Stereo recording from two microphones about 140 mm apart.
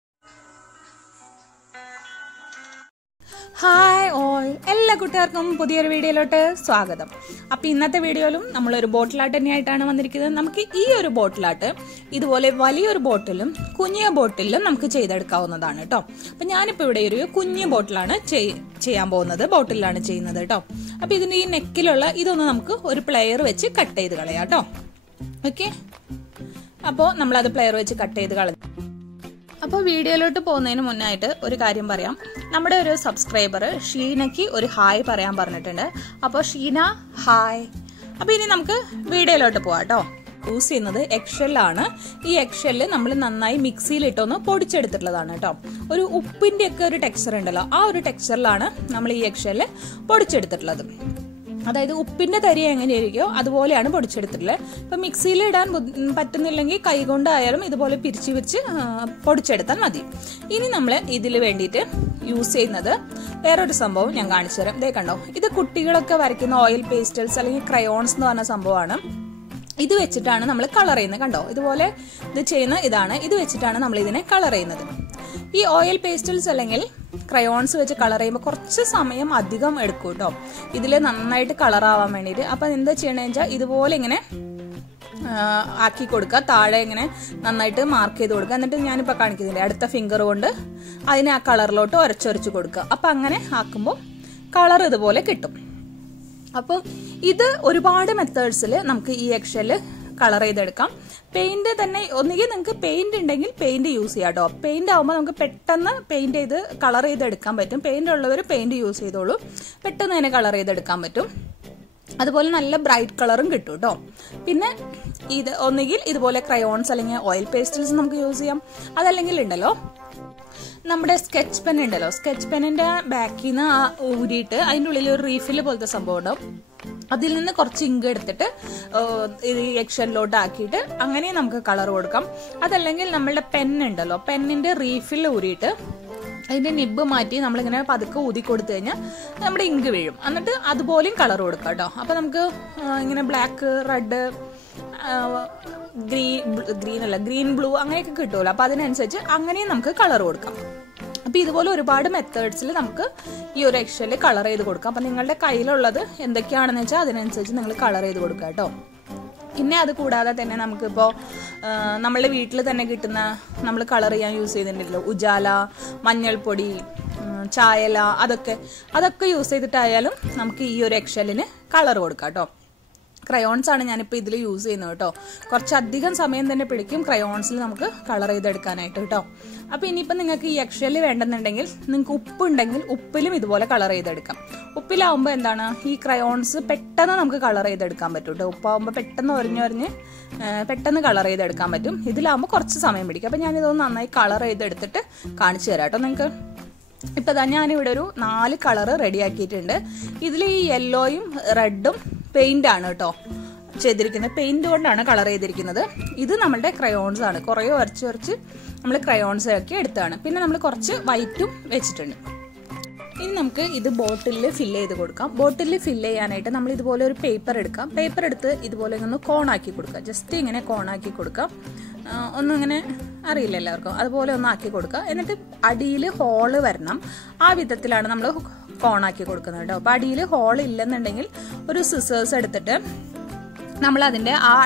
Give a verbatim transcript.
Hi all, എല്ലാ കൂട്ടുകാർക്കും പുതിയൊരു വീഡിയോയിലോട്ട് സ്വാഗതം. അപ്പോൾ ഇന്നത്തെ വീഡിയോയിലും നമ്മളൊരു ബോട്ടിലാട്ട് തന്നെയായിട്ടാണ് വന്നിരിക്കുന്നത്. നമുക്ക് ഈ ഒരു ബോട്ടിലാട്ട് ഇതുപോലെ വലിയൊരു ബോട്ടിലും കുഞ്ഞിയ ബോട്ടിലും നമുക്ക് ചെയ്തെടുക്കാവുന്നതാണ് കേട്ടോ. അപ്പം ഞാനിപ്പോൾ ഇവിടെ ഒരു കുഞ്ഞിയ ബോട്ടിലാണ് ചെയ്യാൻ പോകുന്നത്, ബോട്ടിലാണ് ചെയ്യുന്നത് കേട്ടോ. അപ്പം ഇതിൻ്റെ ഈ നെക്കിലുള്ള ഇതൊന്ന് നമുക്ക് ഒരു പ്ലെയർ വെച്ച് കട്ട് ചെയ്ത് കളയാം കേട്ടോ. ഓക്കെ, അപ്പോൾ നമ്മളത് പ്ലെയർ വെച്ച് കട്ട് ചെയ്ത് കളഞ്ഞു. അപ്പോൾ വീഡിയോയിലോട്ട് പോകുന്നതിന് മുന്നായിട്ട് ഒരു കാര്യം പറയാം. നമ്മുടെ ഒരു സബ്സ്ക്രൈബർ ഷീനയ്ക്ക് ഒരു ഹായ് പറയാൻ പറഞ്ഞിട്ടുണ്ട്. അപ്പോൾ ഷീന ഹായ്. അപ്പോൾ ഇനി നമുക്ക് വീഡിയോയിലോട്ട് പോവാം കേട്ടോ. യൂസ് ചെയ്യുന്നത് എക്സെല്ലാണ്. ഈ എക്സെല്ല് നമ്മൾ നന്നായി മിക്സിയിലിട്ടൊന്ന് പൊടിച്ചെടുത്തിട്ടുള്ളതാണ് കേട്ടോ. ഒരു ഉപ്പിൻ്റെ ഒക്കെ ഒരു ടെക്സ്ചർ ഉണ്ടല്ലോ, ആ ഒരു ടെക്സ്ചറിലാണ് നമ്മൾ ഈ എക്സെല്ല് പൊടിച്ചെടുത്തിട്ടുള്ളത്. അതായത് ഉപ്പിന്റെ തരി എങ്ങനെയായിരിക്കോ അതുപോലെയാണ് പൊടിച്ചെടുത്തിട്ടുള്ളത്. ഇപ്പൊ മിക്സിയിൽ ഇടാൻ പറ്റുന്നില്ലെങ്കിൽ കൈകൊണ്ടായാലും ഇതുപോലെ പിരിച്ച് പിരിച്ച് പൊടിച്ചെടുത്താൽ മതി. ഇനി നമ്മൾ ഇതിൽ വേണ്ടിയിട്ട് യൂസ് ചെയ്യുന്നത് വേറൊരു സംഭവം ഞാൻ കാണിച്ചു തരാം. ഇതേ കണ്ടോ, ഇത് കുട്ടികളൊക്കെ വരയ്ക്കുന്ന ഓയിൽ പേസ്റ്റൽസ് അല്ലെങ്കിൽ ക്രയോൺസ് എന്ന് പറഞ്ഞ സംഭവമാണ്. ഇത് വെച്ചിട്ടാണ് നമ്മൾ കളർ ചെയ്യുന്നത്. കണ്ടോ, ഇതുപോലെ ഇത് ചെയ്യുന്ന ഇതാണ്. ഇത് വെച്ചിട്ടാണ് നമ്മൾ ഇതിനെ കളർ ചെയ്യുന്നത്. ഈ ഓയിൽ പേസ്റ്റൽസ് അല്ലെങ്കിൽ ക്രയോൺസ് വെച്ച് കളർ ചെയ്യുമ്പോൾ കുറച്ച് സമയം അധികം എടുക്കും കേട്ടോ, ഇതിൽ നന്നായിട്ട് കളർ ആവാൻ വേണ്ടിയിട്ട്. അപ്പം എന്താ ചെയ്യണമെന്ന് വെച്ചാൽ ഇതുപോലെ ഇങ്ങനെ ആക്കി കൊടുക്കുക, താഴെ ഇങ്ങനെ നന്നായിട്ട് മാർക്ക് ചെയ്ത് കൊടുക്കുക. എന്നിട്ട് ഞാനിപ്പോൾ കാണിക്കുന്നില്ലേ, അടുത്ത ഫിംഗർ കൊണ്ട് അതിനെ ആ കളറിലോട്ട് ഉരച്ചൊരച്ച് കൊടുക്കുക. അപ്പം അങ്ങനെ ആക്കുമ്പോൾ കളർ ഇതുപോലെ കിട്ടും. അപ്പോൾ ഇത് ഒരുപാട് മെത്തേഡ്സിൽ നമുക്ക് ഈ എക്സെല്ല് കളർ ചെയ്തെടുക്കാം. പെയിന്റ് തന്നെ ഒന്നുകിൽ നിങ്ങൾക്ക് പെയിന്റ് ഉണ്ടെങ്കിൽ പെയിന്റ് യൂസ് ചെയ്യാം കേട്ടോ. പെയിന്റ് ആകുമ്പോൾ നമുക്ക് പെട്ടെന്ന് പെയിന്റ് ചെയ്ത് കളർ ചെയ്തെടുക്കാൻ പറ്റും. പെയിന്റ് ഉള്ളവർ പെയിന്റ് യൂസ് ചെയ്തോളൂ, പെട്ടെന്ന് തന്നെ കളർ ചെയ്തെടുക്കാൻ പറ്റും. അതുപോലെ നല്ല ബ്രൈറ്റ് കളറും കിട്ടും കേട്ടോ. പിന്നെ ഇത് ഒന്നുകിൽ ഇതുപോലെ ക്രയോൺസ് അല്ലെങ്കിൽ ഓയിൽ പേസ്റ്റൽസ് നമുക്ക് യൂസ് ചെയ്യാം. അതല്ലെങ്കിൽ ഉണ്ടല്ലോ നമ്മുടെ സ്കെച്ച് പെൻ ഉണ്ടല്ലോ, സ്കെച്ച് പെന്നിന്റെ ബാക്കിൽ നിന്ന് ഊരിയിട്ട് അതിൻ്റെ ഉള്ളിൽ ഒരു റീഫില് പോലത്തെ സംഭവം ഉണ്ടാവും. അതിൽ നിന്ന് കുറച്ച് ഇങ്ക് എടുത്തിട്ട് ഇത് എക്സെല്ലിലോട്ട് ആക്കിയിട്ട് അങ്ങനെ നമുക്ക് കളർ കൊടുക്കാം. അതല്ലെങ്കിൽ നമ്മളുടെ പെന്നുണ്ടല്ലോ, പെന്നിന്റെ റീഫിൽ ഊരിയിട്ട് അതിന്റെ നിബ് മാറ്റി നമ്മളിങ്ങനെ പതുക്കെ ഊതി കൊടുത്തു കഴിഞ്ഞാൽ നമ്മുടെ ഇങ്ക് വീഴും. എന്നിട്ട് അതുപോലെയും കളർ കൊടുക്കാം കേട്ടോ. അപ്പം നമുക്ക് ഇങ്ങനെ ബ്ലാക്ക്, റെഡ്, ഗ്രീൻ ഗ്രീൻ അല്ല ഗ്രീൻ ബ്ലൂ അങ്ങനെയൊക്കെ കിട്ടുമല്ലോ. അപ്പം അതിനനുസരിച്ച് അങ്ങനെയും നമുക്ക് കളർ കൊടുക്കാം. അപ്പം ഇതുപോലെ ഒരുപാട് മെത്തേഡ്സിൽ നമുക്ക് ഈ ഒരു എക്സെല്ല് കളർ ചെയ്ത് കൊടുക്കാം. അപ്പം നിങ്ങളുടെ കയ്യിലുള്ളത് എന്തൊക്കെയാണെന്ന് വെച്ചാൽ അതിനനുസരിച്ച് നിങ്ങൾ കളർ ചെയ്ത് കൊടുക്കുക കേട്ടോ. പിന്നെ അത് കൂടാതെ തന്നെ നമുക്കിപ്പോൾ നമ്മളുടെ വീട്ടിൽ തന്നെ കിട്ടുന്ന നമ്മൾ കളർ ചെയ്യാൻ യൂസ് ചെയ്തിട്ടുണ്ടല്ലോ, ഉജാല, മഞ്ഞൾപ്പൊടി, ചായല, അതൊക്കെ അതൊക്കെ യൂസ് ചെയ്തിട്ടായാലും നമുക്ക് ഈ ഒരു എക്സെല്ലിന് കളർ കൊടുക്കാം കേട്ടോ. ക്രയോൺസ് ആണ് ഞാനിപ്പോൾ ഇതിൽ യൂസ് ചെയ്യുന്നത് കേട്ടോ. കുറച്ചധികം സമയം തന്നെ പിടിക്കും ക്രയോൺസിൽ നമുക്ക് കളർ ചെയ്തെടുക്കാനായിട്ട് കേട്ടോ. അപ്പോൾ ഇനിയിപ്പോൾ നിങ്ങൾക്ക് ഈ എക്സെല്ല് വേണ്ടെന്നുണ്ടെങ്കിൽ നിങ്ങൾക്ക് ഉപ്പുണ്ടെങ്കിൽ ഉപ്പിലും ഇതുപോലെ കളർ ചെയ്തെടുക്കാം. ഉപ്പിലാവുമ്പോൾ എന്താണ്, ഈ ക്രയോൺസ് പെട്ടെന്ന് നമുക്ക് കളർ ചെയ്തെടുക്കാൻ പറ്റും കേട്ടോ. ഉപ്പാവുമ്പോൾ പെട്ടെന്ന് ഒരിഞ്ഞൊരിഞ്ഞ് പെട്ടെന്ന് കളർ ചെയ്തെടുക്കാൻ പറ്റും. ഇതിലാവുമ്പോൾ കുറച്ച് സമയം പിടിക്കും. അപ്പോൾ ഞാനിതൊന്ന് നന്നായി കളർ ചെയ്തെടുത്തിട്ട് കാണിച്ചു തരാം കേട്ടോ നിങ്ങൾക്ക്. ഇപ്പം തന്നെ ഞാനിവിടെ ഒരു നാല് കളറ് റെഡിയാക്കിയിട്ടുണ്ട്. ഇതിൽ ഈ യെല്ലോയും റെഡും പെയിന്റ് ആണ് കേട്ടോ ചെയ്തിരിക്കുന്നത്. പെയിന്റ് കൊണ്ടാണ് കളർ ചെയ്തിരിക്കുന്നത്. ഇത് നമ്മളുടെ ക്രയോൺസ് ആണ്, കുറേ ഉരച്ച് ഉരച്ച് നമ്മൾ ക്രയോൺസ് ആക്കി എടുത്താണ്. പിന്നെ നമ്മൾ കുറച്ച് വൈറ്റും വെച്ചിട്ടുണ്ട്. ഇനി നമുക്ക് ഇത് ബോട്ടിലിൽ ഫില്ല് ചെയ്ത് കൊടുക്കാം. ബോട്ടിലിൽ ഫില്ല് ചെയ്യാനായിട്ട് നമ്മൾ ഇതുപോലെ ഒരു പേപ്പർ എടുക്കാം. പേപ്പർ എടുത്ത് ഇതുപോലെ ഒന്ന് കോണാക്കി കൊടുക്കാം. ജസ്റ്റ് ഇങ്ങനെ കോണാക്കി കൊടുക്കാം. ഒന്നും ഇങ്ങനെ അറിയില്ല എല്ലാവർക്കും, അതുപോലെ ഒന്ന് ആക്കി കൊടുക്കുക. എന്നിട്ട് അടിയിൽ ഹോള് വരണം, ആ വിധത്തിലാണ് നമ്മൾ കോണാക്കി കൊടുക്കുന്നത് കേട്ടോ. അപ്പോൾ അടിയിൽ ഹോൾ ഇല്ലെന്നുണ്ടെങ്കിൽ ഒരു സിസേഴ്സ് എടുത്തിട്ട് നമ്മൾ അതിൻ്റെ ആ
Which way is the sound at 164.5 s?
25° left (ahead or behind).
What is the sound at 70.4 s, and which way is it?
A woman's voice, 30° left (ahead or behind).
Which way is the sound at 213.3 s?
40° left (ahead or behind).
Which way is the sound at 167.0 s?
Centre (ahead or behind).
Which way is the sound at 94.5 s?
20° left (ahead or behind).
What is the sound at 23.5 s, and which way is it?
A woman's voice, 45° left (ahead or behind).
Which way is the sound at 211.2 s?
30° left (ahead or behind).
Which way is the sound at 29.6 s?
30° left (ahead or behind).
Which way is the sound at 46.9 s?
40° left (ahead or behind).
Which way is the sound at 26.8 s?
40° left (ahead or behind).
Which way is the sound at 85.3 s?
25° left (ahead or behind).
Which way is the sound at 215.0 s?
25° left (ahead or behind).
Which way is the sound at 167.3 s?
25° left (ahead or behind).